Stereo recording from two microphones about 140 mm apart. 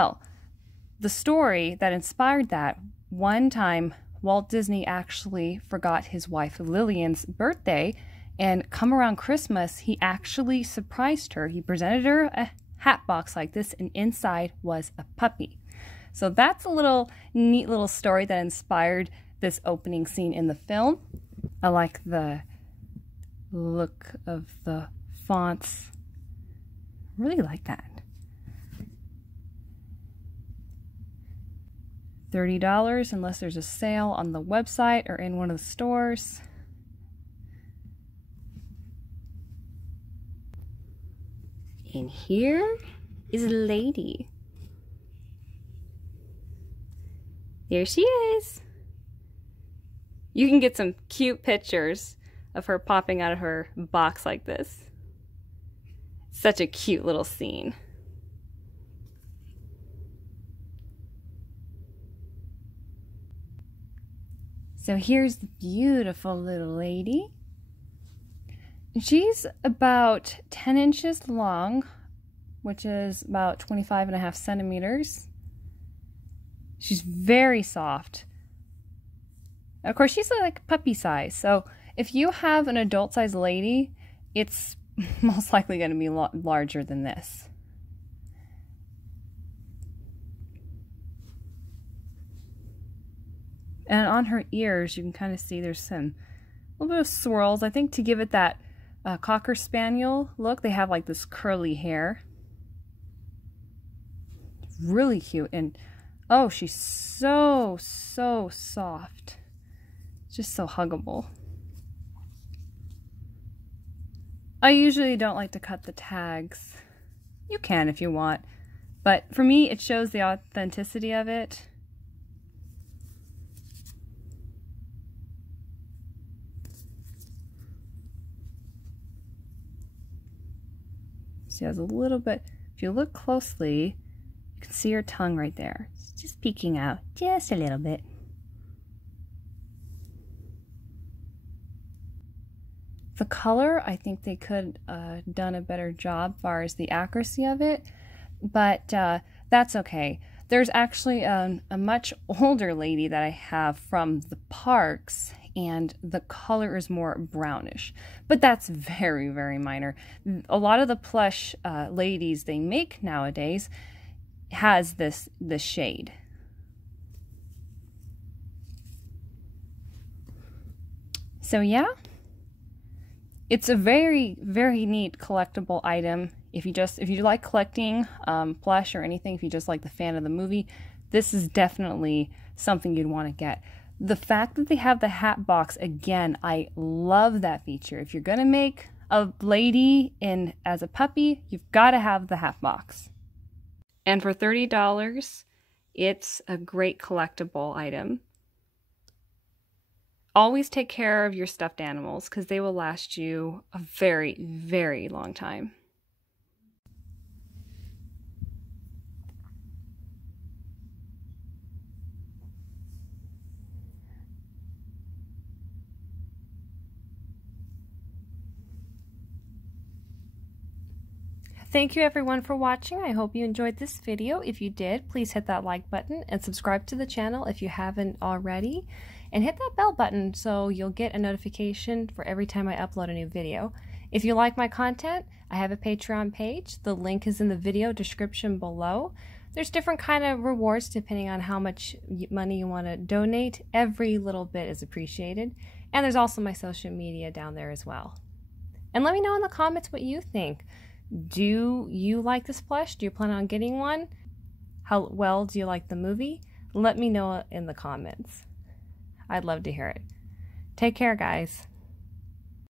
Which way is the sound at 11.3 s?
15° right (ahead or behind).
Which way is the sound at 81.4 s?
15° left (ahead or behind).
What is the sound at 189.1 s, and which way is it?
Speech, 5° left (ahead or behind).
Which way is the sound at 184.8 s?
Centre (ahead or behind).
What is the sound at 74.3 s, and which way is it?
Speech, centre (ahead or behind).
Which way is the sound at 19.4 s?
10° left (ahead or behind).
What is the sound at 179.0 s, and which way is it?
Speech, 20° left (ahead or behind).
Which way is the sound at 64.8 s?
10° left (ahead or behind).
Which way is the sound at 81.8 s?
Centre (ahead or behind).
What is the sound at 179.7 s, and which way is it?
A woman's voice, centre (ahead or behind).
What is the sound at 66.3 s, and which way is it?
Speech, 25° right (ahead or behind).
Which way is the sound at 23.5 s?
5° left (ahead or behind).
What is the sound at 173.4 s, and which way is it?
A woman's voice, 10° left (ahead or behind).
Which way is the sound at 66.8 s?
5° right (ahead or behind).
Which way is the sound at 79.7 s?
10° left (ahead or behind).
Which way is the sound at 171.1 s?
5° left (ahead or behind).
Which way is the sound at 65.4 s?
35° left (ahead or behind).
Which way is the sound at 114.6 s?
15° left (ahead or behind).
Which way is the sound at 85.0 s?
20° left (ahead or behind).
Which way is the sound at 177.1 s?
20° left (ahead or behind).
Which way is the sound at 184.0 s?
Centre (ahead or behind).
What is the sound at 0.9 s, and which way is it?
A woman's voice, centre (ahead or behind).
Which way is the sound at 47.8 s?
Centre (ahead or behind).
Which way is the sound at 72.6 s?
20° right (ahead or behind).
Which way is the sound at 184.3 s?
15° right (ahead or behind).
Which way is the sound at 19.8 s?
10° right (ahead or behind).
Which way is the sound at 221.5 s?
15° left (ahead or behind).